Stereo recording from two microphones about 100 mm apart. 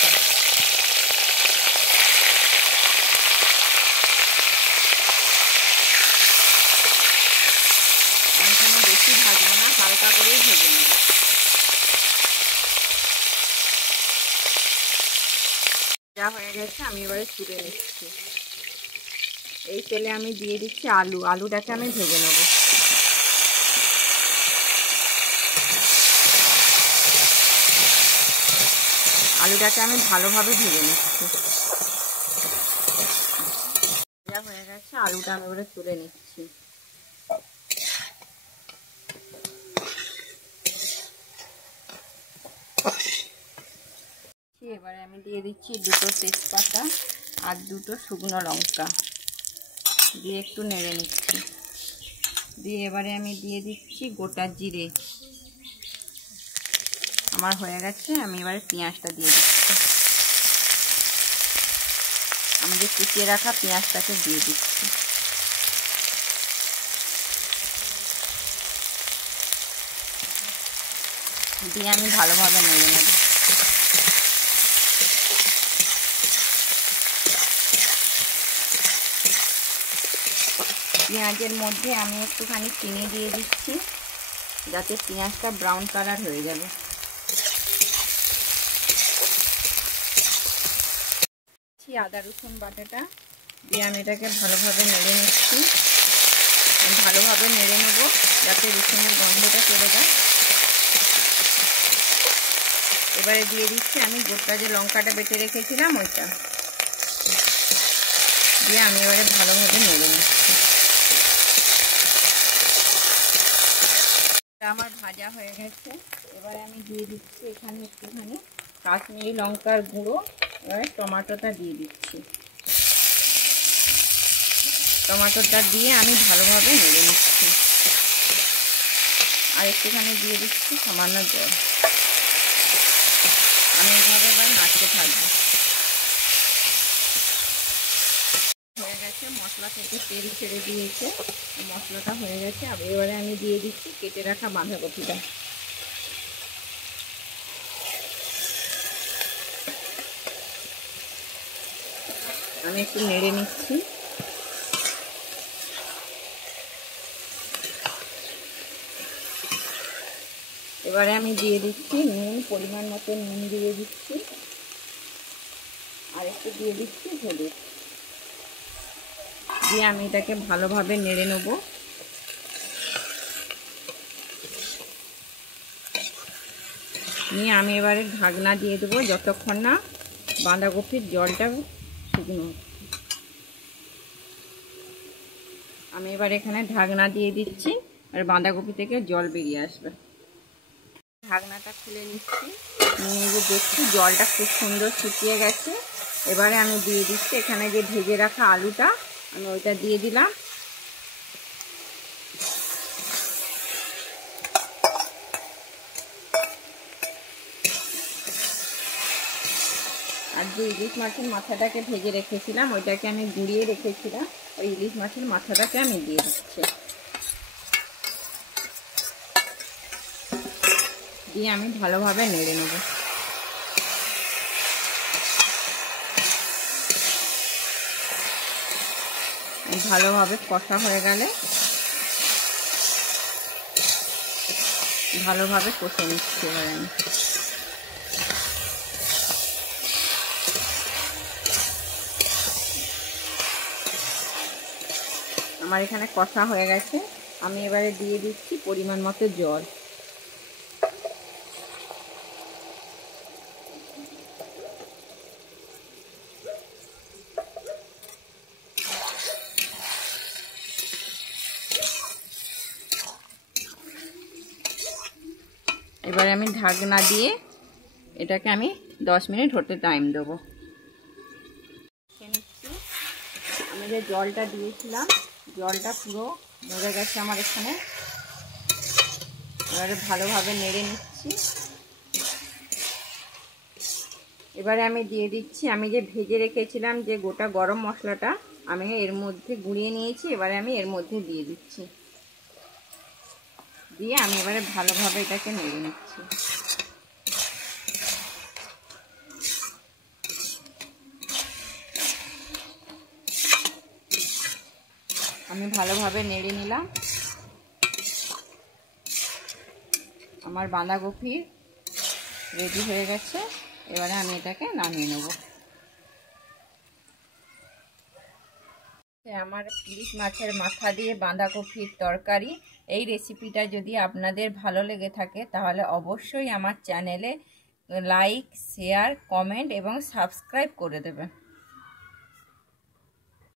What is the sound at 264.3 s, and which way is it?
Cutlery, 50° right (ahead or behind).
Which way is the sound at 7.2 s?
5° left (ahead or behind).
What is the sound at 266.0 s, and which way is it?
Speech, 50° left (ahead or behind).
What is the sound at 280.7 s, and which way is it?
Speech, 30° right (ahead or behind).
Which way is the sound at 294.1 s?
15° right (ahead or behind).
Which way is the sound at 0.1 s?
10° right (ahead or behind).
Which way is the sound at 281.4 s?
35° right (ahead or behind).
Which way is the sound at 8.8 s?
Centre (ahead or behind).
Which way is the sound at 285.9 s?
30° right (ahead or behind).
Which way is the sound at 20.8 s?
20° left (ahead or behind).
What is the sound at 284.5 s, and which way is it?
Stir, 30° right (ahead or behind).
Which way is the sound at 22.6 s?
5° right (ahead or behind).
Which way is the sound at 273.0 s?
5° right (ahead or behind).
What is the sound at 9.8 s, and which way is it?
Frying, 20° right (ahead or behind).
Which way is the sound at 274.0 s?
30° right (ahead or behind).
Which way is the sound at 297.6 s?
10° right (ahead or behind).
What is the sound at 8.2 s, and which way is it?
Frying, 10° right (ahead or behind).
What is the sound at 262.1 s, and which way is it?
Stir, 45° right (ahead or behind).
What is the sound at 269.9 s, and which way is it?
Speech, 40° left (ahead or behind).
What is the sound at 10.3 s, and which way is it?
Frying, 5° right (ahead or behind).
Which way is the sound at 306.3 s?
45° right (ahead or behind).